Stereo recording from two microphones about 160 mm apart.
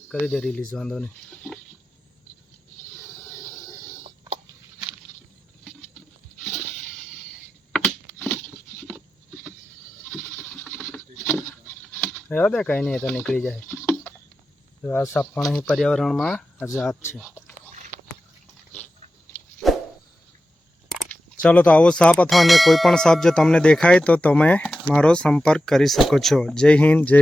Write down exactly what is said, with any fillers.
કરી દે રિલીઝ, વાંધો નહીં. દે કંઈ નહીં, તો નીકળી જાય. આ સાપ પણ અહીં પર્યાવરણમાં આઝાદ છે. ચાલો, તો આવો સાપ અથવા અન્ય કોઈ પણ સાપ જો તમને દેખાય તો તમે મારો સંપર્ક કરી શકો છો. જય હિન્દ, જય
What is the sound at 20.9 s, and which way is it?
Speech, 5° left (ahead or behind).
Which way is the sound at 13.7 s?
10° left (ahead or behind).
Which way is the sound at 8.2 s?
10° left (ahead or behind).